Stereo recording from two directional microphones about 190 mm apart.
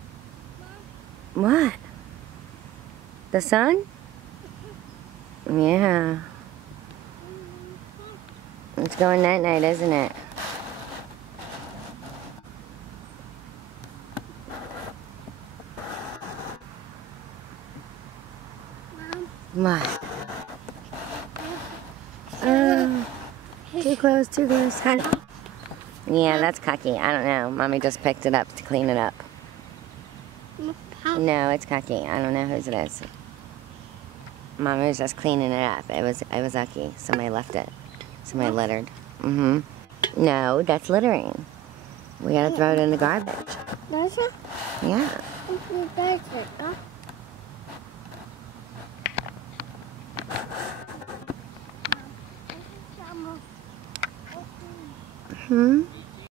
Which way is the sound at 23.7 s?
Centre (ahead or behind).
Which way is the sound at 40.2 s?
5° right (ahead or behind).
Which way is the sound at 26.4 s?
5° right (ahead or behind).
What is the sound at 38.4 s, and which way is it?
Speech, 20° right (ahead or behind).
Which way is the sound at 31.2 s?
15° right (ahead or behind).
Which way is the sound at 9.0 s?
10° right (ahead or behind).